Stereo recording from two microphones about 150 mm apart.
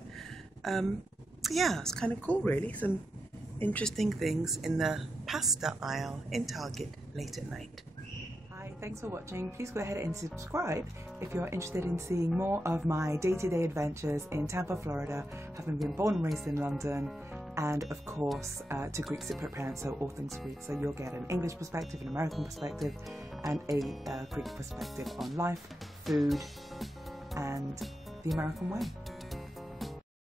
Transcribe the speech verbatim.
Um, yeah, it's kind of cool really. Some interesting things in the pasta aisle in Target late at night. Hi, thanks for watching. Please go ahead and subscribe if you're interested in seeing more of my day-to-day adventures in Tampa, Florida, having been born and raised in London, and of course uh, to Greek Cypriot parents, so all things Greek. So you'll get an English perspective, an American perspective, and a uh, Greek perspective on life, food, and the American way.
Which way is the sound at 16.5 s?
20° right (ahead or behind).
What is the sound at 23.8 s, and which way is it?
Speech, centre (ahead or behind).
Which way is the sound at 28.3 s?
20° right (ahead or behind).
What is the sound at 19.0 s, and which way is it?
Speech, centre (ahead or behind).